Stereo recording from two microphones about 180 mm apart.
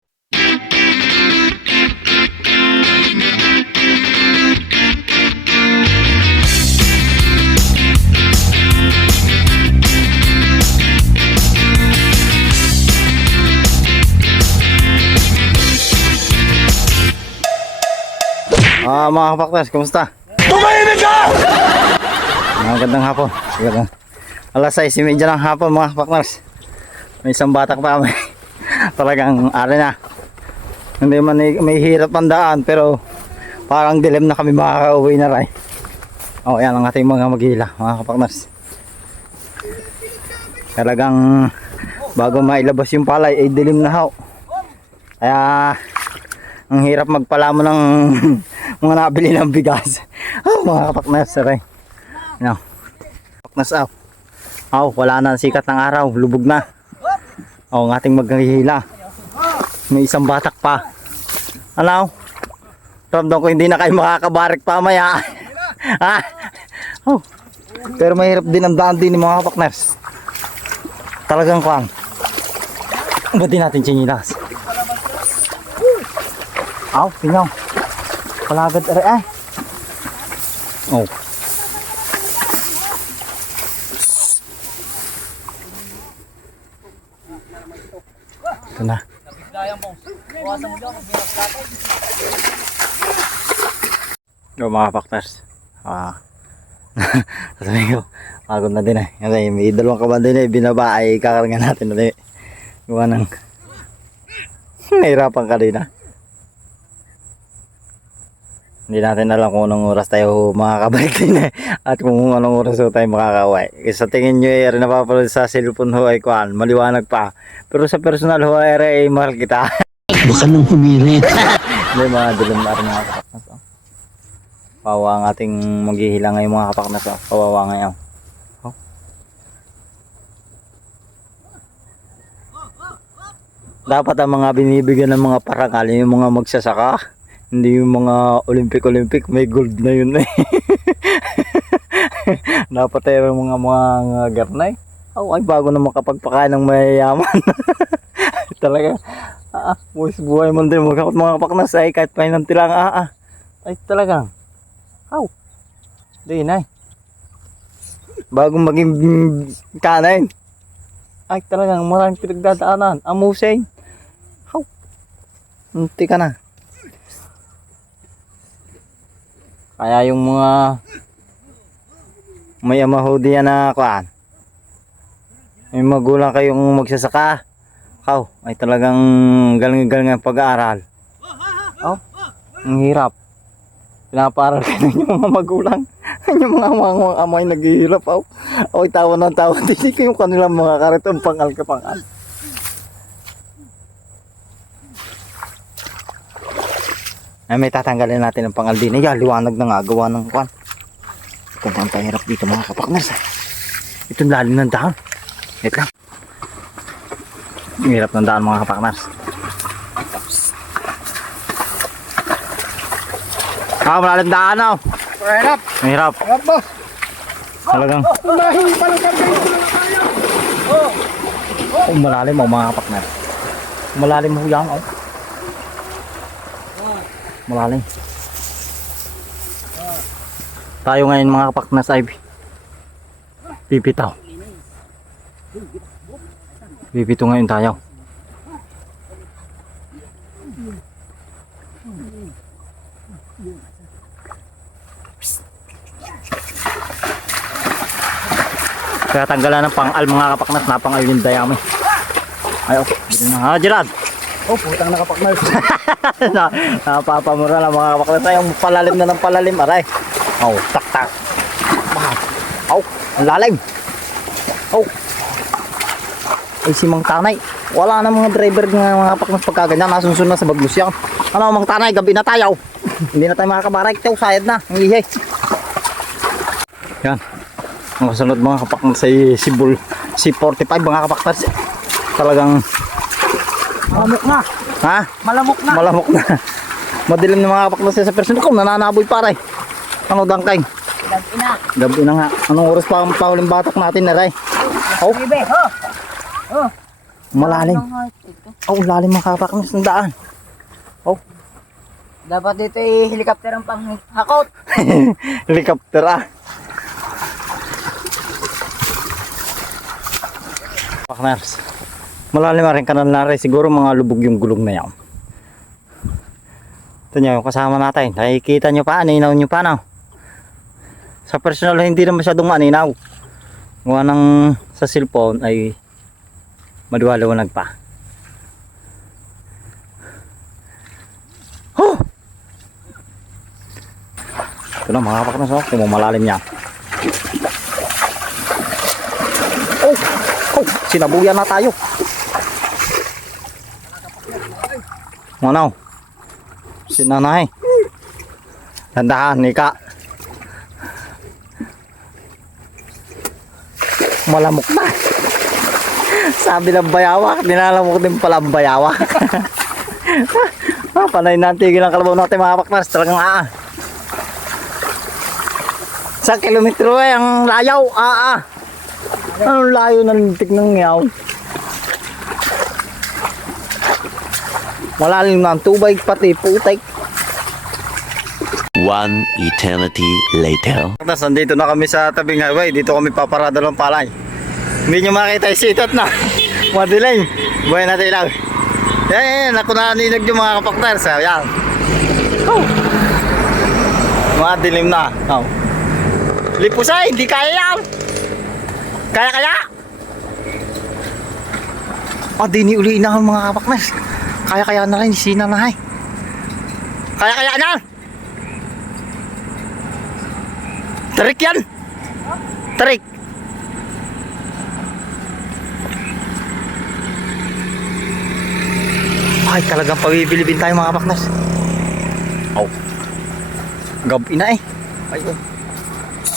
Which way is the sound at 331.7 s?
5° right (ahead or behind).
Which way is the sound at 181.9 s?
40° right (ahead or behind).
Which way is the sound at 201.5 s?
45° right (ahead or behind).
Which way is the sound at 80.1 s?
5° left (ahead or behind).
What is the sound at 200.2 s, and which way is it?
Speech, 15° right (ahead or behind).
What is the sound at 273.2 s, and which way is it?
Speech, 20° left (ahead or behind).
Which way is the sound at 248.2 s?
Centre (ahead or behind).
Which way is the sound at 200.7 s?
30° right (ahead or behind).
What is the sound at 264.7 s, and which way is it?
Speech, 10° left (ahead or behind).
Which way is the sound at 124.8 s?
5° right (ahead or behind).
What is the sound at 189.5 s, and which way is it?
Speech, 25° left (ahead or behind).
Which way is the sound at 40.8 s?
10° left (ahead or behind).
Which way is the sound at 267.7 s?
5° left (ahead or behind).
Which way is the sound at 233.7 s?
10° right (ahead or behind).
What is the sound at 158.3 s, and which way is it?
Speech, centre (ahead or behind).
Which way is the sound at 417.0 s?
75° left (ahead or behind).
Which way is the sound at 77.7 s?
15° right (ahead or behind).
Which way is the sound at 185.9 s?
15° left (ahead or behind).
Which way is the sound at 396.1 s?
55° right (ahead or behind).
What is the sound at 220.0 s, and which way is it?
Boat, 40° left (ahead or behind).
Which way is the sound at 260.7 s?
5° left (ahead or behind).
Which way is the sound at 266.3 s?
25° right (ahead or behind).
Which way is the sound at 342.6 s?
40° right (ahead or behind).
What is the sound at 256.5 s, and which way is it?
Speech, 15° left (ahead or behind).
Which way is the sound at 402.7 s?
5° left (ahead or behind).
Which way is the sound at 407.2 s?
5° left (ahead or behind).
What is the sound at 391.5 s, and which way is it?
Vehicle, 45° left (ahead or behind).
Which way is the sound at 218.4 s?
40° left (ahead or behind).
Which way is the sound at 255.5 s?
5° right (ahead or behind).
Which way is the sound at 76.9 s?
5° right (ahead or behind).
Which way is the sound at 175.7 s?
Centre (ahead or behind).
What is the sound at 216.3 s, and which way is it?
Speech, 20° left (ahead or behind).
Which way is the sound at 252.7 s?
5° left (ahead or behind).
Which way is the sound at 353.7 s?
55° right (ahead or behind).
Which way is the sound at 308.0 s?
15° right (ahead or behind).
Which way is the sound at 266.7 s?
10° right (ahead or behind).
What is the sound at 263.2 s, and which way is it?
Speech, 5° left (ahead or behind).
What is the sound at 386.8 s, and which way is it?
Speech, 5° left (ahead or behind).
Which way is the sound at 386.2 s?
45° left (ahead or behind).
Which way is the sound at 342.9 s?
55° right (ahead or behind).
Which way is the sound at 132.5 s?
25° right (ahead or behind).